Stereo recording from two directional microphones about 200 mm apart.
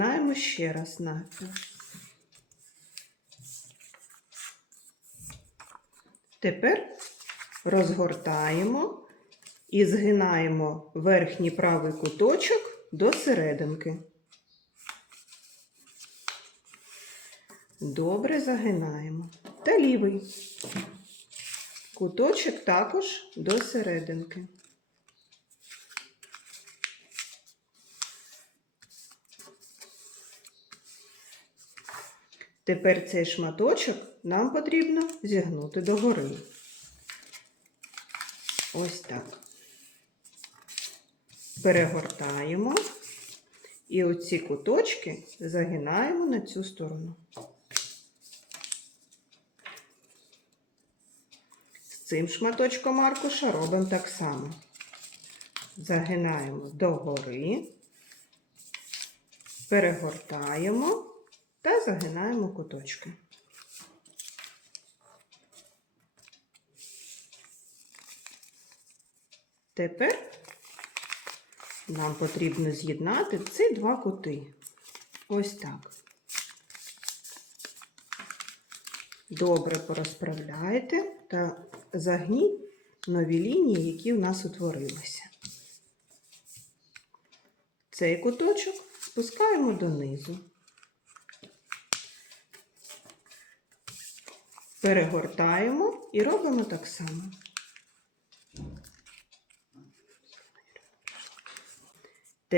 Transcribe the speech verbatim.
Починаємо ще раз навпіл. Тепер розгортаємо і згинаємо верхній правий куточок до серединки. Добре загинаємо. Та лівий куточок також до серединки. Тепер цей шматочок нам потрібно зігнути догори. Ось так. Перегортаємо і оці куточки загинаємо на цю сторону. З цим шматочком аркуша робимо так само. Загинаємо догори, перегортаємо та загинаємо куточки. Тепер нам потрібно з'єднати ці два кути. Ось так. Добре порозправляйте та загніть нові лінії, які в нас утворилися. Цей куточок спускаємо донизу. Перегортаємо і робимо так само.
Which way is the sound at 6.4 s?
50° left (ahead or behind).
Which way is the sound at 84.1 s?
45° left (ahead or behind).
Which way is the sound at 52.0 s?
50° left (ahead or behind).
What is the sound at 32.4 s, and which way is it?
Speech, 50° left (ahead or behind).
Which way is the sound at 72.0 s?
50° left (ahead or behind).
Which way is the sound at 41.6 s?
50° left (ahead or behind).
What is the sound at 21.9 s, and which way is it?
Speech, 45° left (ahead or behind).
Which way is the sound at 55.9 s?
45° left (ahead or behind).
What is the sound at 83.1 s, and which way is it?
Speech, 55° left (ahead or behind).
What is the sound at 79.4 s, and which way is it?
Speech, 35° left (ahead or behind).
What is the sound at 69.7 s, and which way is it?
Speech, 50° left (ahead or behind).